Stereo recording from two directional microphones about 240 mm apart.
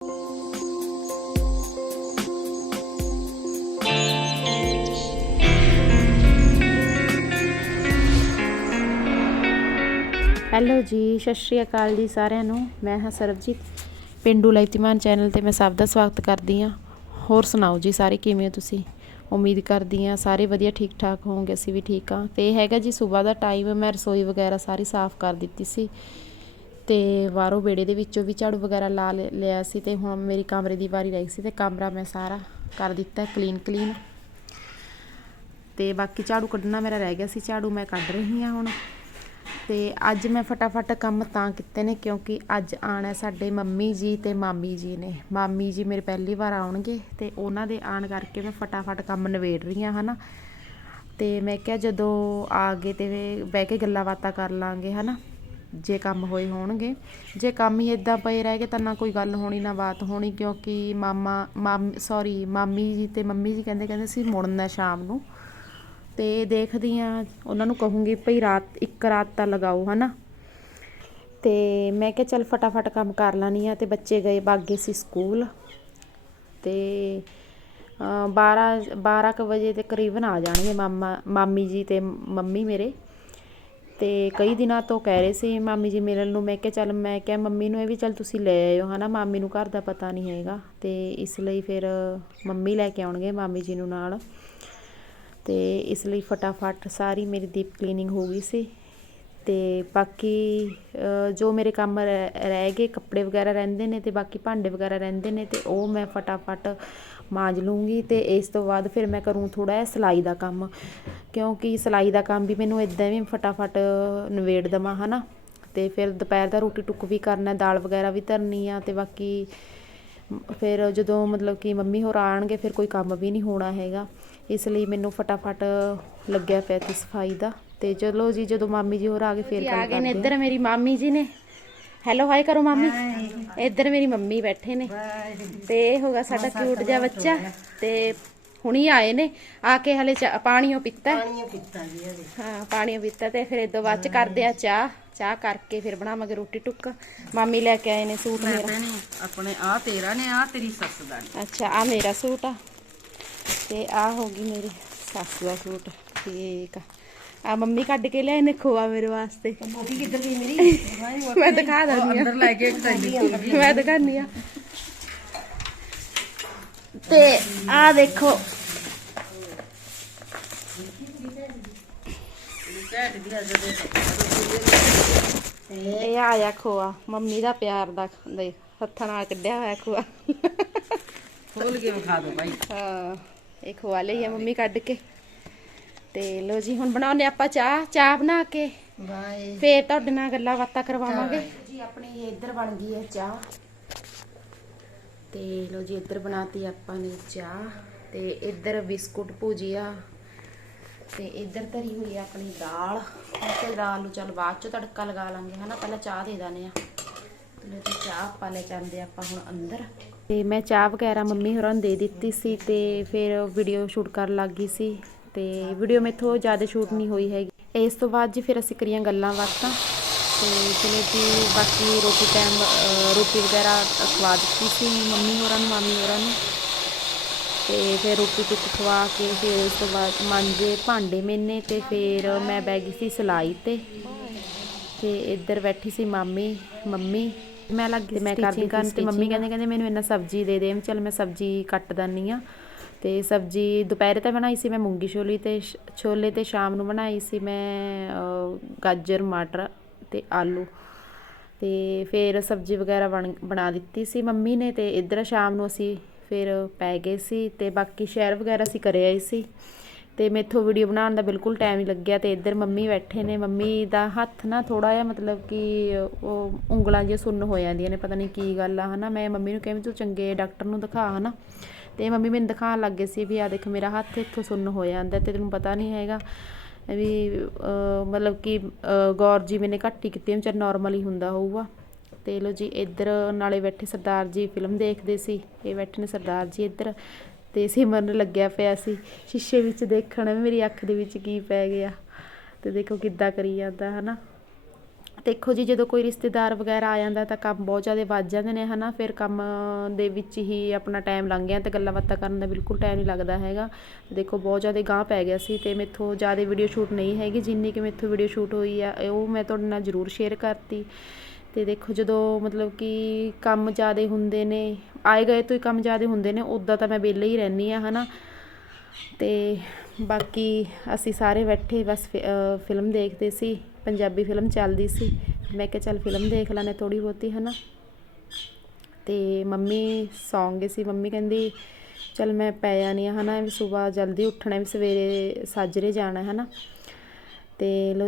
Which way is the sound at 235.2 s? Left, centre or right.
Centre.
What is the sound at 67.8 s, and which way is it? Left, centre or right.
A woman's voice, centre.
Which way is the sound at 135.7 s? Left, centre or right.
Centre.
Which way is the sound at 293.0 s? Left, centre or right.
Centre.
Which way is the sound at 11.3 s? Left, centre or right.
Centre.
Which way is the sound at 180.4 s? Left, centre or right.
Centre.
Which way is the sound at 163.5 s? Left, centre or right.
Centre.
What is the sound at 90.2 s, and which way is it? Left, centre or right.
Speech, centre.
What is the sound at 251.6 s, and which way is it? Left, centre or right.
A woman's voice, centre.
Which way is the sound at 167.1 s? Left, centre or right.
Centre.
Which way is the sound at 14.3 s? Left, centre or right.
Left.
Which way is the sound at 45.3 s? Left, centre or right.
Centre.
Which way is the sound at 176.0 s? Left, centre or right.
Centre.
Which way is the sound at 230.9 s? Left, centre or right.
Centre.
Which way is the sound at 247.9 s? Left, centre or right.
Centre.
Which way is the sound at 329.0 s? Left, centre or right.
Centre.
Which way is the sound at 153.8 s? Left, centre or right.
Centre.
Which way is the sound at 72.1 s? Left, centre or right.
Centre.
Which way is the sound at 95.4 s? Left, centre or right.
Centre.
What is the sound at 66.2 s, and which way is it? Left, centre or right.
A woman's voice, centre.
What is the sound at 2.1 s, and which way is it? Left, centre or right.
Music, centre.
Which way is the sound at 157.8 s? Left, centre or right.
Centre.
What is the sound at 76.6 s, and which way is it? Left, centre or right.
Speech, centre.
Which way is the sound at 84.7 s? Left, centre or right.
Centre.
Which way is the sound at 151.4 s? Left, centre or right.
Centre.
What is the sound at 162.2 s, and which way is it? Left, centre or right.
Speech, right.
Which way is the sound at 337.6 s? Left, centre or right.
Centre.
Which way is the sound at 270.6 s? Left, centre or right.
Centre.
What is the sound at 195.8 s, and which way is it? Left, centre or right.
Speech, centre.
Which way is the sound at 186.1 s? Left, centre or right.
Centre.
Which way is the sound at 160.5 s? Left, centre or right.
Centre.